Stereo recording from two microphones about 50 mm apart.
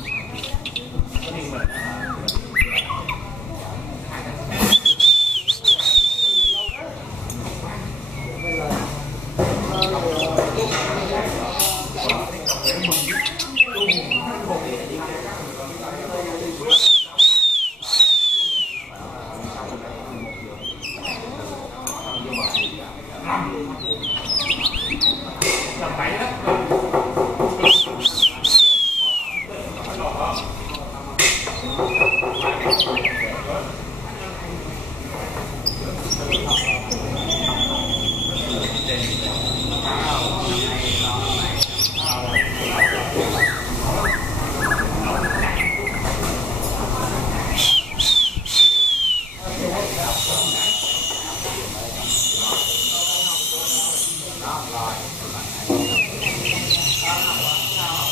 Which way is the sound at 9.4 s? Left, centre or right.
Centre.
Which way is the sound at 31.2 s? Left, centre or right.
Right.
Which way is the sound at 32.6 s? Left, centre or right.
Centre.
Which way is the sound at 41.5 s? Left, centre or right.
Centre.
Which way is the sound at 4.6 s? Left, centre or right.
Centre.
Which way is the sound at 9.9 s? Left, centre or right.
Centre.